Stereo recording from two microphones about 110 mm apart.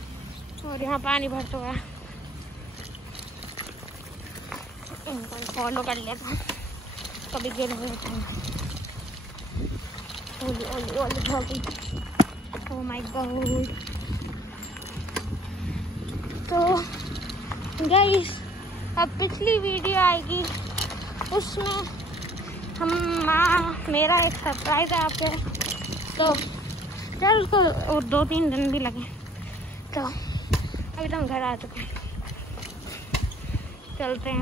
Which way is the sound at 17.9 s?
60° left (ahead or behind).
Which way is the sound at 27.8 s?
15° left (ahead or behind).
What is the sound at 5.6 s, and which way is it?
Speech, 25° left (ahead or behind).